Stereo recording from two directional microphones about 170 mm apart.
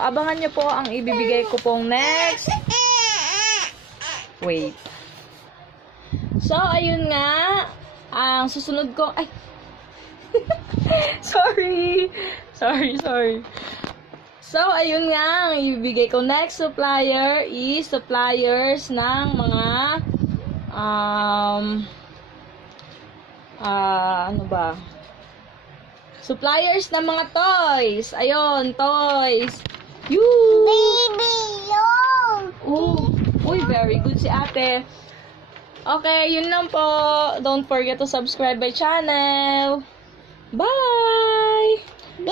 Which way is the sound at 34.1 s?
30° left (ahead or behind).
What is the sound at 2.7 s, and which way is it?
Baby cry, 55° right (ahead or behind).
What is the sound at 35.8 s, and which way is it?
A woman's voice, 25° left (ahead or behind).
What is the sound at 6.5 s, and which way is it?
A woman's voice, 20° left (ahead or behind).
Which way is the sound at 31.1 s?
5° left (ahead or behind).